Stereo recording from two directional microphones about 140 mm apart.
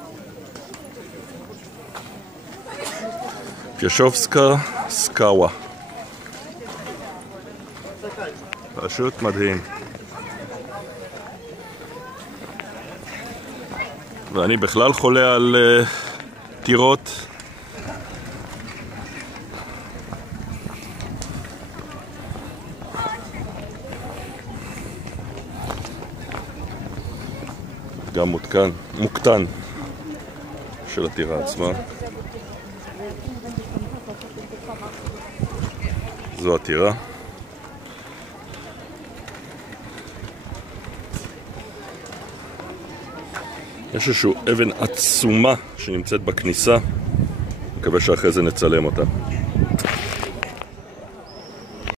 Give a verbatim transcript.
Pieszowska skała. פשוט מדהים. ואני בכלל חולה על uh, טירות. גם מותקן, מוקטן של הטירה עצמה. זו הטירה. יש איזושהי אבן עצומה שנמצאת בכניסה. מקווה שאחרי זה נצלם אותה.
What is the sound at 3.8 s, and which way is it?
Speech, 30° right (ahead or behind).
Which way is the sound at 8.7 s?
25° right (ahead or behind).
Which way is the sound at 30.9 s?
20° right (ahead or behind).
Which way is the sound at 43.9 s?
35° right (ahead or behind).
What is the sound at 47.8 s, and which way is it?
Speech, 25° right (ahead or behind).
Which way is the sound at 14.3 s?
40° right (ahead or behind).